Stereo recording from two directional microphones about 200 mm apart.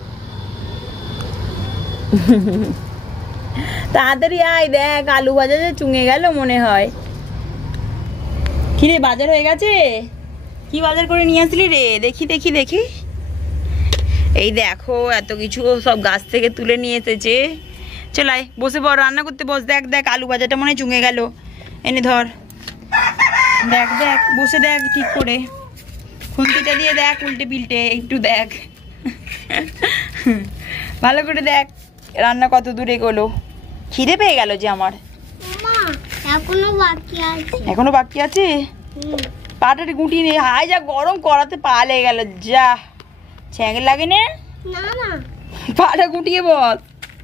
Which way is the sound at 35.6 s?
70° right (ahead or behind).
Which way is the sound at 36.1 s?
65° right (ahead or behind).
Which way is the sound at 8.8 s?
25° right (ahead or behind).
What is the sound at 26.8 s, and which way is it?
A woman's voice, 5° left (ahead or behind).